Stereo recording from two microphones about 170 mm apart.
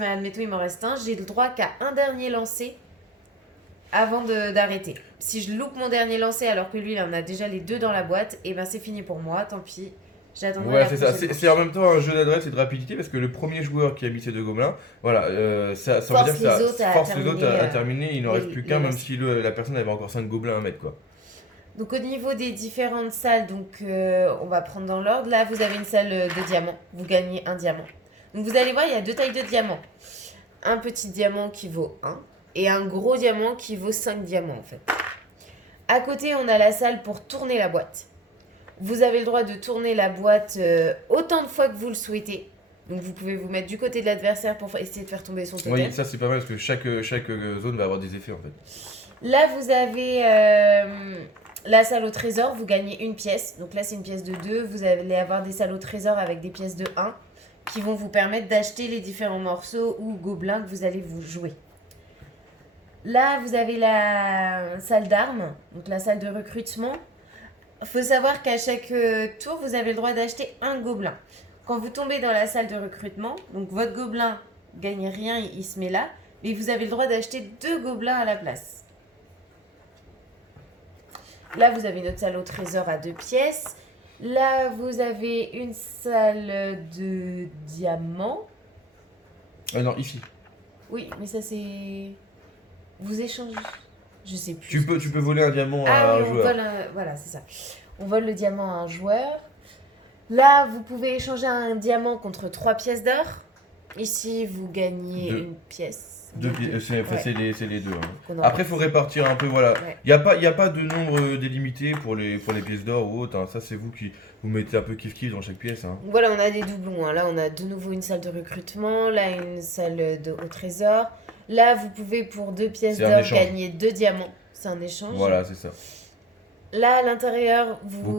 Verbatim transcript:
admettons il m'en reste un, j'ai le droit qu'à un dernier lancer avant de, d'arrêter. Si je loupe mon dernier lancer alors que lui il en a déjà les deux dans la boîte, et ben c'est fini pour moi, tant pis. J'attendrai. Ouais, c'est ça. C'est, c'est en même temps un jeu d'adresse et de rapidité parce que le premier joueur qui a mis ses deux gobelins, voilà, euh, ça, ça veut dire que ça force les autres à, à terminer. Il n'en reste plus qu'un, même si le, la personne avait encore cinq gobelins à mettre, quoi. Donc au niveau des différentes salles, donc euh, on va prendre dans l'ordre. Là, vous avez une salle de diamants. Vous gagnez un diamant. Donc vous allez voir, il y a deux tailles de diamants. Un petit diamant qui vaut un et un gros diamant qui vaut cinq diamants en fait. À côté, on a la salle pour tourner la boîte. Vous avez le droit de tourner la boîte euh, autant de fois que vous le souhaitez. Donc vous pouvez vous mettre du côté de l'adversaire pour essayer de faire tomber son totem. Oui, ça c'est pas mal parce que chaque, chaque zone va avoir des effets en fait. Là, vous avez euh, la salle au trésor. Vous gagnez une pièce. Donc là, c'est une pièce de deux. Vous allez avoir des salles au trésor avec des pièces de un qui vont vous permettre d'acheter les différents morceaux ou gobelins que vous allez vous jouer. Là, vous avez la salle d'armes, donc la salle de recrutement. Il faut savoir qu'à chaque tour, vous avez le droit d'acheter un gobelin. Quand vous tombez dans la salle de recrutement, donc votre gobelin ne gagne rien, il se met là, mais vous avez le droit d'acheter deux gobelins à la place. Là, vous avez notre salle au trésor à deux pièces. Là, vous avez une salle de diamants. Ah non, ici. Oui, mais ça c'est... Vous échangez... Je sais plus. Tu peux, tu peux voler un diamant ah, à oui, un joueur. Vole un... Voilà, c'est ça. On vole le diamant à un joueur. Là, vous pouvez échanger un diamant contre trois pièces d'or. Ici, vous gagnez Deux. une pièce. Deux pièces, c'est, ouais. c'est, les, c'est les deux. Hein. Après, il faut répartir un peu, voilà. Il ouais. n'y a pas, il n'y a pas de nombre délimité pour les, pour les pièces d'or ou autre. Hein. Ça, c'est vous qui vous mettez un peu kiff-kiff dans chaque pièce. Hein. Voilà, on a des doublons. Hein. Là, on a de nouveau une salle de recrutement. Là, une salle de, au trésor. Là, vous pouvez, pour deux pièces c'est d'or, gagner deux diamants. C'est un échange. Voilà, c'est ça. Là, à l'intérieur, vous, vous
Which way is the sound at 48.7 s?
40° right (ahead or behind).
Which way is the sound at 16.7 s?
50° right (ahead or behind).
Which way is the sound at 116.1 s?
45° right (ahead or behind).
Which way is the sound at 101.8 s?
30° right (ahead or behind).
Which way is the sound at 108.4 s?
65° left (ahead or behind).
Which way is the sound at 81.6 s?
35° right (ahead or behind).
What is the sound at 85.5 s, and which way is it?
Speech, 35° right (ahead or behind).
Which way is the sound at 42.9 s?
45° right (ahead or behind).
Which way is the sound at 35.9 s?
40° right (ahead or behind).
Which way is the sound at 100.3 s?
20° right (ahead or behind).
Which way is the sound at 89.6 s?
60° left (ahead or behind).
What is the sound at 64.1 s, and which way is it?
A woman's voice, 40° right (ahead or behind).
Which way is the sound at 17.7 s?
65° left (ahead or behind).